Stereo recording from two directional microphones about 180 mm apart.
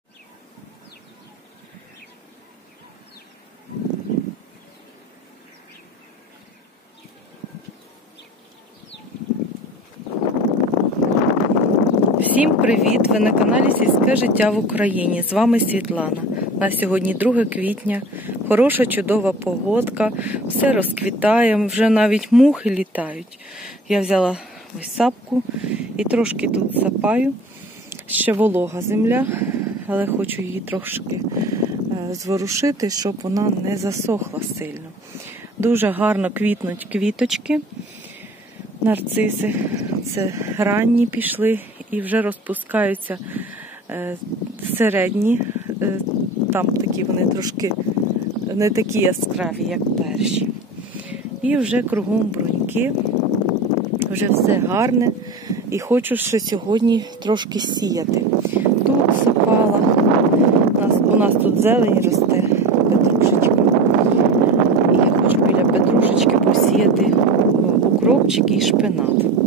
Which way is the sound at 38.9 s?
10° right (ahead or behind).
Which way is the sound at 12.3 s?
Centre (ahead or behind).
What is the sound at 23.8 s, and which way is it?
Speech, 5° right (ahead or behind).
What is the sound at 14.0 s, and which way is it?
Speech, 10° right (ahead or behind).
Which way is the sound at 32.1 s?
20° right (ahead or behind).